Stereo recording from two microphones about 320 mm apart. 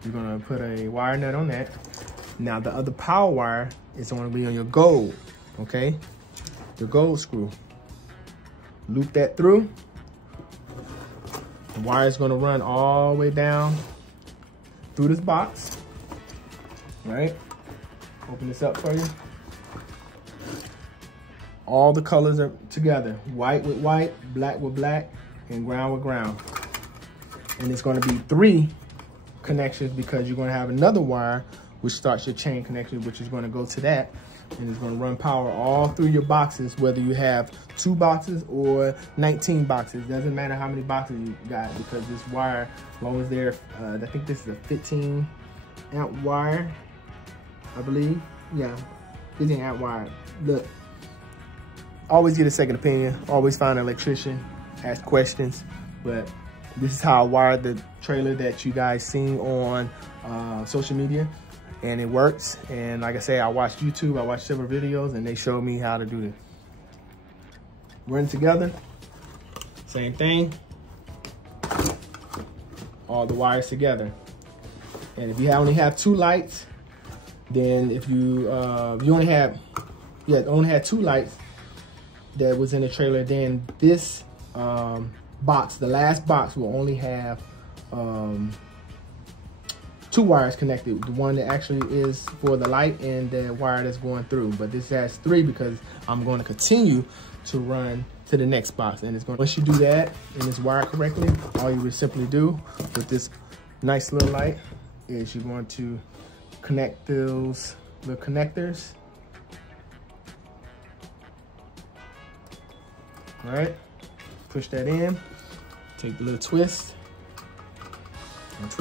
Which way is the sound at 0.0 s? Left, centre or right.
Centre.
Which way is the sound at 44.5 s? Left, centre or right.
Centre.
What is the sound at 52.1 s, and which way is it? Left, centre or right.
Speech, centre.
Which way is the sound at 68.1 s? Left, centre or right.
Centre.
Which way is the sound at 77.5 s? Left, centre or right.
Centre.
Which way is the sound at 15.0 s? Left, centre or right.
Centre.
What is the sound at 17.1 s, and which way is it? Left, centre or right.
Speech, centre.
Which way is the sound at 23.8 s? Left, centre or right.
Centre.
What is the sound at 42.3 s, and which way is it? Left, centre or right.
Speech, centre.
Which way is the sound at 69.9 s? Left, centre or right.
Right.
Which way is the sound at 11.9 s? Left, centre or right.
Centre.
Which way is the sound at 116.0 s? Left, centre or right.
Right.